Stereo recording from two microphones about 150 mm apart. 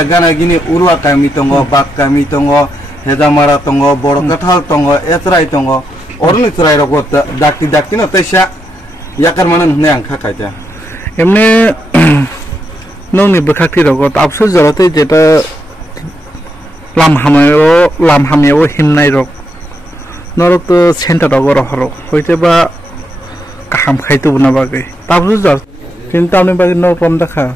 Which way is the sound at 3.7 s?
10° left (ahead or behind).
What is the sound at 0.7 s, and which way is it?
A man's voice, 20° left (ahead or behind).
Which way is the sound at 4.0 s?
25° left (ahead or behind).